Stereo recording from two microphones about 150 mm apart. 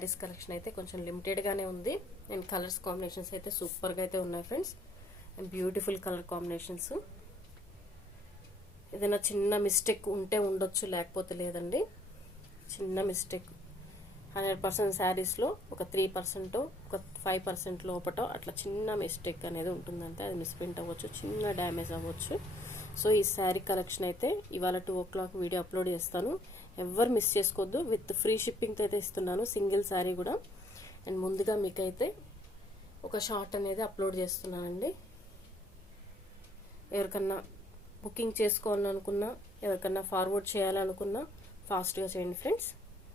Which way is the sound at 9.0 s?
15° left (ahead or behind).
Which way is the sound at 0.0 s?
20° left (ahead or behind).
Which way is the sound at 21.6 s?
15° left (ahead or behind).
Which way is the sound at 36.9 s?
15° left (ahead or behind).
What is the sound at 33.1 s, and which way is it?
Speech, 25° left (ahead or behind).